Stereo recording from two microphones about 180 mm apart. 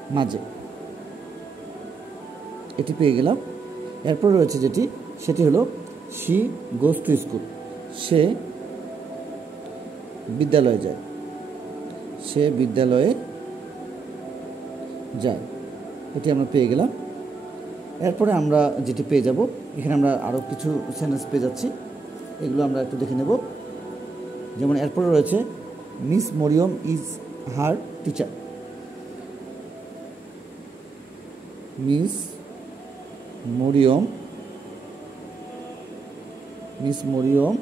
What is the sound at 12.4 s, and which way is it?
Speech, 30° right (ahead or behind).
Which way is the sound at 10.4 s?
30° right (ahead or behind).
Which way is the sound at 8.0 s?
30° right (ahead or behind).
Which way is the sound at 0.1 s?
25° right (ahead or behind).